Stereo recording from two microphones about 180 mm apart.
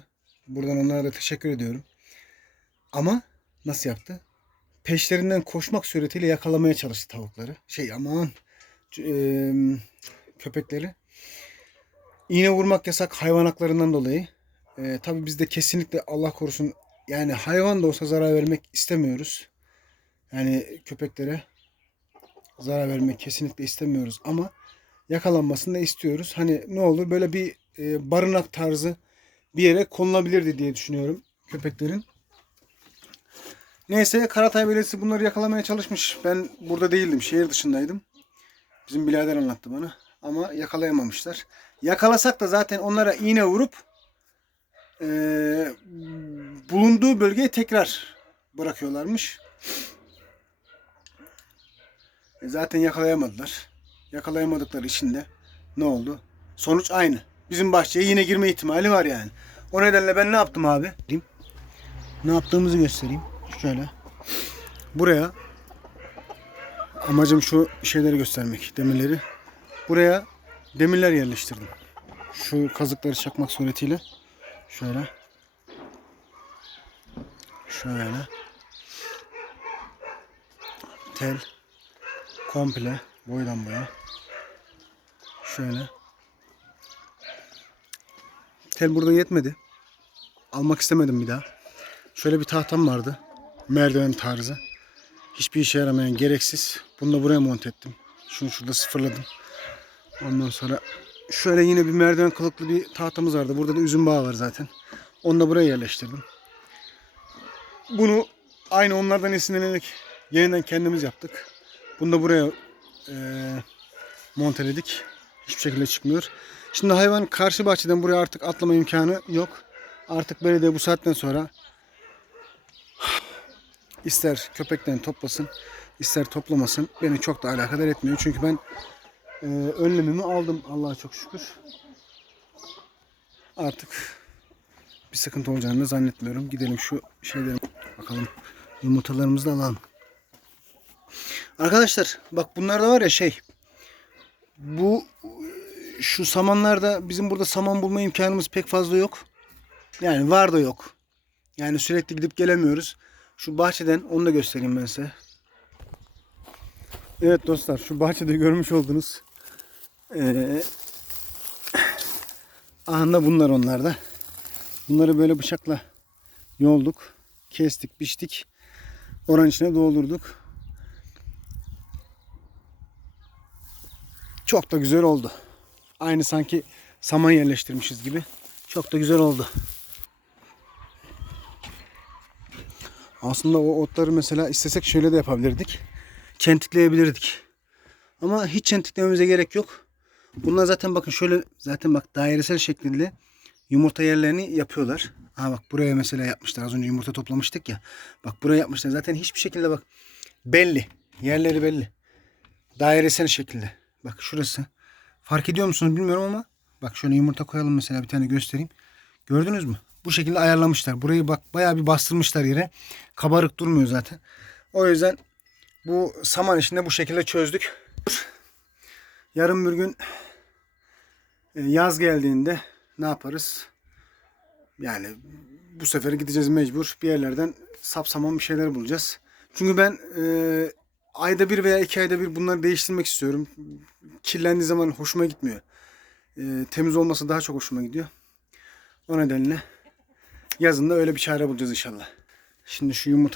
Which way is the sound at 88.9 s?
10° left (ahead or behind).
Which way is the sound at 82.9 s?
5° right (ahead or behind).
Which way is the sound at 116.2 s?
Centre (ahead or behind).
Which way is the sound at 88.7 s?
10° left (ahead or behind).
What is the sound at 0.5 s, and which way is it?
Speech, 5° right (ahead or behind).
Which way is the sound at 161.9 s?
15° left (ahead or behind).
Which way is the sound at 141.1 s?
10° right (ahead or behind).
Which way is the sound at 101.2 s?
10° right (ahead or behind).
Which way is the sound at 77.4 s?
Centre (ahead or behind).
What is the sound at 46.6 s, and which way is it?
Speech, 5° right (ahead or behind).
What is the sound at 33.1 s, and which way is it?
Speech, centre (ahead or behind).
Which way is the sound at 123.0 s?
Centre (ahead or behind).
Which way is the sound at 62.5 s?
Centre (ahead or behind).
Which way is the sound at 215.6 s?
10° right (ahead or behind).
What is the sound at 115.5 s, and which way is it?
Speech, 15° left (ahead or behind).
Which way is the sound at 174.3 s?
5° right (ahead or behind).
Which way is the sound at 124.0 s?
Centre (ahead or behind).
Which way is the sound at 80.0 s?
35° left (ahead or behind).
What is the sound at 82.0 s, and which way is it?
Dog, 35° left (ahead or behind).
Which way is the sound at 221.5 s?
15° right (ahead or behind).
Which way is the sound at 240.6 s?
5° right (ahead or behind).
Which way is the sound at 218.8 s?
Centre (ahead or behind).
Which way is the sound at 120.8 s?
Centre (ahead or behind).